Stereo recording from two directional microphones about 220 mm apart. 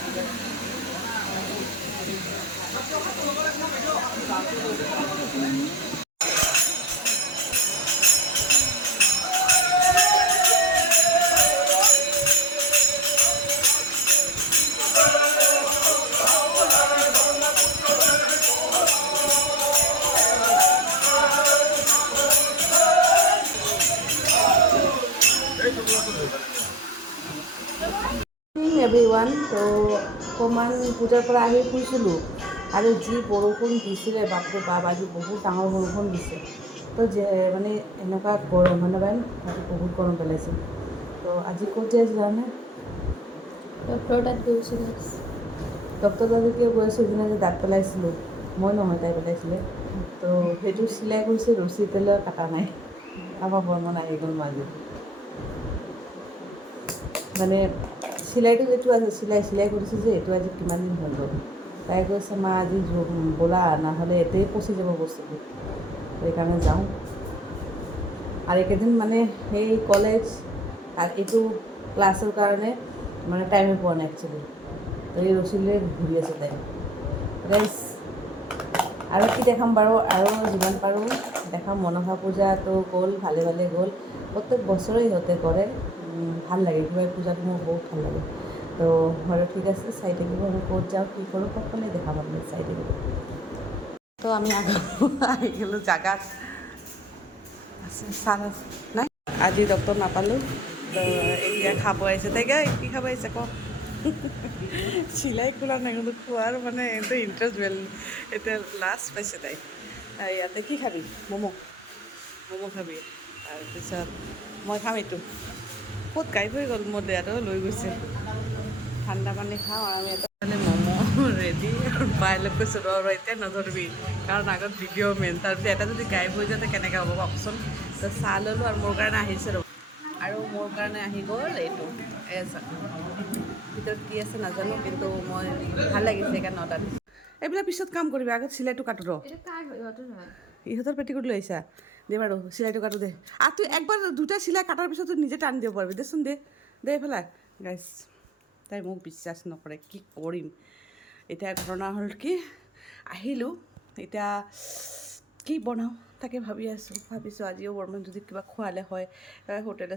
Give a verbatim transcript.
Everyone, তো অকণমান পূজাৰ পৰা আহি শুইছিলোঁ আৰু যি বৰষুণ দিছিলে বাপৰে বাপ, আজি বহুত ডাঙৰ বৰষুণ দিছে। তো যে মানে এনেকুৱা গৰম মানে বাইন আজি বহুত গৰম পেলাইছে। তো আজি ক'ত যাইছোঁ জানে? ডক্টৰ তাত গৈছিলোঁ। ডক্টৰ তাত কিয় গৈ আছোঁ? সেইদিনা যে দাঁত পেলাইছিলোঁ, মই নহয় তাই পেলাইছিলে। তো সেইটো চিলাই কৰিছে, ৰছী পেলাই কটা নাই। আমাৰ বৰ্মন আহি গ'ল মাজত। মানে চিলাইটো যিটো আছে চিলাই চিলাই কৰিছে যে এইটো আজি কিমান দিন হৈ গ'ল। তাই কৈছে মা আজি ব'লা, নহ'লে এতেই পচি যাব বস্তুটো, সেইকাৰণে যাওঁ। আৰু এইকেইদিন মানে সেই কলেজ আৰু এইটো ক্লাছৰ কাৰণে মানে টাইমে পোৱা নাই একচুৱেলি। তো এই ৰচিলে ঘূৰি আছে তাই। গাইজ আৰু কি দেখাম বাৰু, আৰু যিমান পাৰোঁ দেখাম। মনসা পূজাটো গ'ল, ভালে ভালে গ'ল। প্ৰত্যেক বছৰে সিহঁতে কৰে, ভাল লাগে। কিবা পূজাটো মোৰ বহুত ভাল লাগে। তো বাৰু ঠিক আছে, চাই থাকিব। আমি ক'ত যাওঁ কি কৰোঁ সকলোৱে দেখা পাব, চাই থাকিব। তো আমি আহি গ'লোঁ জাগাত চাহ নাই, আজি ডক্টৰ নাপালোঁ। তো এতিয়া খাব আহিছে তাইকে। কি খাব আহিছে কওক? চিলাই খোলা নাই কিন্তু খোৱাৰ মানে এইটো ইণ্টাৰেষ্ট বেল এতিয়া লাষ্ট পাইছে তাই। ইয়াতে কি খাবি? ম'ম' ম'ম' খাবি। তাৰপিছত মই খাম এইটো। ক'ত গাইব হৈ গ'ল, মোৰ দেউতাও লৈ গৈছে। ঠাণ্ডা পানী খাওঁ আৰু আমি এটা মানে ম'ম' ৰেডি। আৰু বাইলক কৈছোঁ ৰ ৰ এতিয়া নধৰিবি, কাৰণ আগত ভিডিঅ' মেইন। তাৰপিছত এটা যদি গাইব হৈ যায় কেনেকৈ হ'ব কওকচোন। তো চাহ ল'লোঁ আৰু মোৰ কাৰণে আহিছে ৰ, আৰু মোৰ কাৰণে আহি গ'ল এইটো। এই ভিতৰত কি আছে নাজানো, কিন্তু মই ভাল লাগিছে সেইকাৰণে অৰ্ডাৰ দিছোঁ। এইবিলাক পিছত কাম কৰিবি, আগত চিলাইটো কাটো ৰ। ইহঁতৰ পেটিকোট লৈ আহিছা দে বাৰু, চিলাইটো কাটো দে। আৰু তুই একবাৰ দুটা চিলাই কাটাৰ পিছত তুই নিজে টান দিব পাৰিবি। দেচোন দে দে এইফালে। গাইজ তাই মোক বিশ্বাস নকৰে, কি কৰিম এতিয়া। ঘটনা হ'ল কি, আহিলোঁ এতিয়া কি বনাওঁ তাকে ভাবি আছোঁ। ভাবিছোঁ আজিও বৰ্তমান যদি কিবা খোৱালে হয়, হোটেলে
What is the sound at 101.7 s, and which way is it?
Speech, 10° left (ahead or behind).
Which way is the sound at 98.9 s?
15° left (ahead or behind).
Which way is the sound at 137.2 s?
Centre (ahead or behind).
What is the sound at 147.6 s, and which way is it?
Speech, 5° left (ahead or behind).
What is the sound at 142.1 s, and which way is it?
Speech, 15° right (ahead or behind).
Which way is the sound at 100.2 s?
15° left (ahead or behind).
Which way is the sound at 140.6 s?
10° left (ahead or behind).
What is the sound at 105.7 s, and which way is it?
Speech, 15° left (ahead or behind).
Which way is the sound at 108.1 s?
5° left (ahead or behind).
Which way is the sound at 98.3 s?
10° left (ahead or behind).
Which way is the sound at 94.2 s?
25° left (ahead or behind).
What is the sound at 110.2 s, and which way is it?
Speech, 15° left (ahead or behind).